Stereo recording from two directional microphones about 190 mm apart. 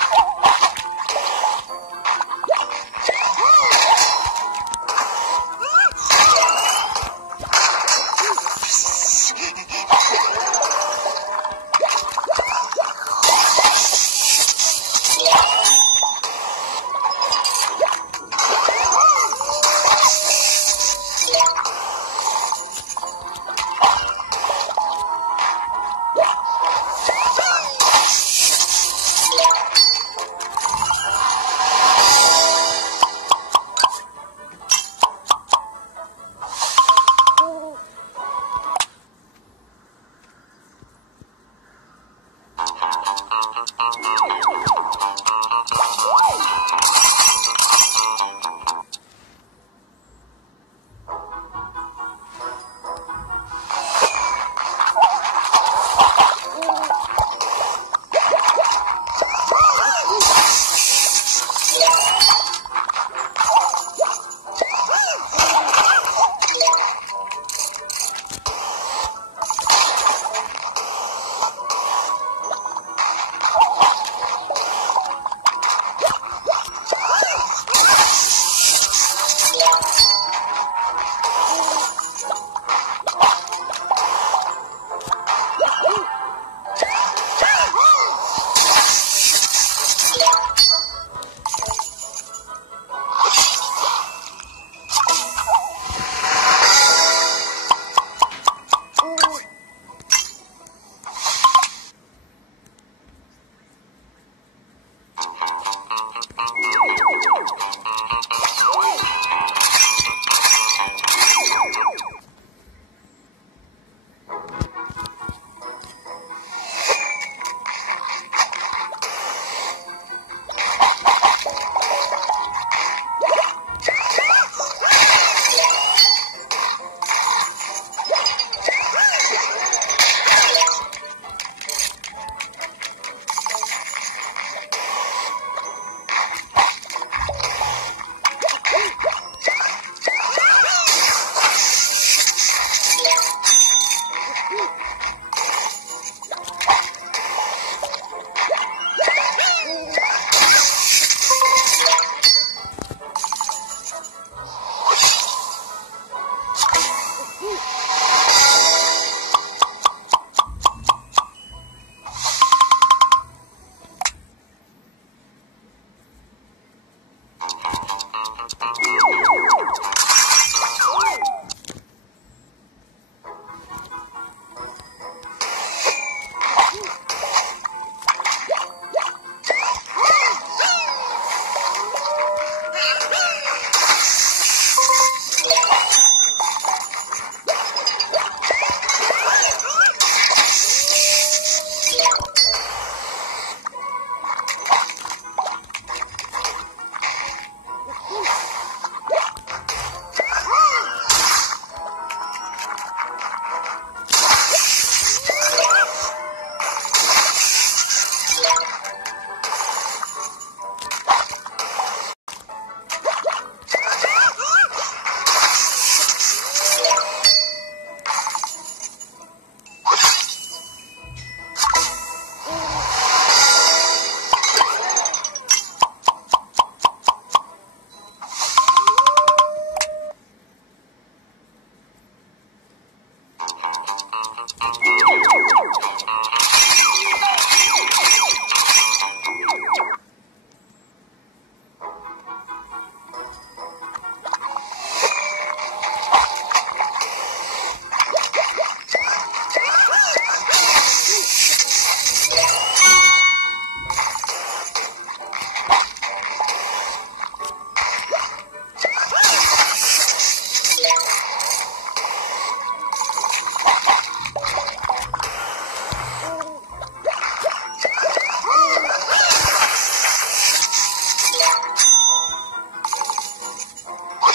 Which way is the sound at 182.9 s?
50° right (ahead or behind).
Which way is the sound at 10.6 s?
45° right (ahead or behind).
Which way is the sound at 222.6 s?
25° right (ahead or behind).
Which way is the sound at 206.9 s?
20° right (ahead or behind).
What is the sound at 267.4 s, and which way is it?
Music, 35° right (ahead or behind).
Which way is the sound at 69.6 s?
45° right (ahead or behind).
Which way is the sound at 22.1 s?
45° right (ahead or behind).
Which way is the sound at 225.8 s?
30° right (ahead or behind).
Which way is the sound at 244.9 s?
50° right (ahead or behind).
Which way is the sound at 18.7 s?
35° right (ahead or behind).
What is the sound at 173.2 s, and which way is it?
Music, 35° right (ahead or behind).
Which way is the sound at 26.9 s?
45° right (ahead or behind).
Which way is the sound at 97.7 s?
25° right (ahead or behind).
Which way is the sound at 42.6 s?
40° right (ahead or behind).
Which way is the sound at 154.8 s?
50° right (ahead or behind).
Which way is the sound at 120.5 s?
45° right (ahead or behind).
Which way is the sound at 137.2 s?
55° right (ahead or behind).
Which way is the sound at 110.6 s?
50° right (ahead or behind).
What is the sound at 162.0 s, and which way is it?
Music, 40° right (ahead or behind).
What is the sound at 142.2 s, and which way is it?
Music, 55° right (ahead or behind).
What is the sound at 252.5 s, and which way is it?
Music, 50° right (ahead or behind).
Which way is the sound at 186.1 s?
50° right (ahead or behind).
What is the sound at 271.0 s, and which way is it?
Music, 50° right (ahead or behind).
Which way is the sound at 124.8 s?
55° right (ahead or behind).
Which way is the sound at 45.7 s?
45° right (ahead or behind).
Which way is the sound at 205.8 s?
20° right (ahead or behind).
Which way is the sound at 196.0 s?
45° right (ahead or behind).